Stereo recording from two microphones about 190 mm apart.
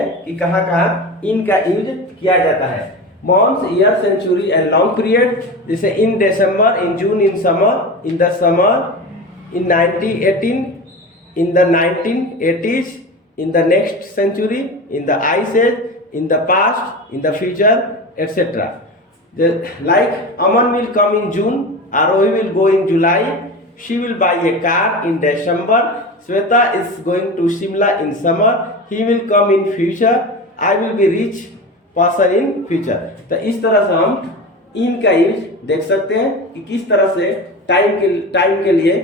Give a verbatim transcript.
कि कहाँ कहाँ इन का यूज किया जाता है। Months, year, century and long period, जैसे इन दिसंबर, इन जून, in summer, in the summer, in nineteen eighteen, in the nineteen eighties, in the next century, in the ice age, in the past, in the future, et cetera. Like Aman will come in June, Arohi will go in July, she will buy a car in December, Sweta is going to Shimla in summer, he will come in future, I will be rich person in future. तो इस तरह से हम इन का use देख सकते हैं कि किस तरह से टाइम के टाइम के लिए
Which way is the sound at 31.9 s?
45° left (ahead or behind).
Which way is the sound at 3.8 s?
65° left (ahead or behind).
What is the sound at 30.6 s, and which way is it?
A man's voice, 45° left (ahead or behind).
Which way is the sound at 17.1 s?
45° left (ahead or behind).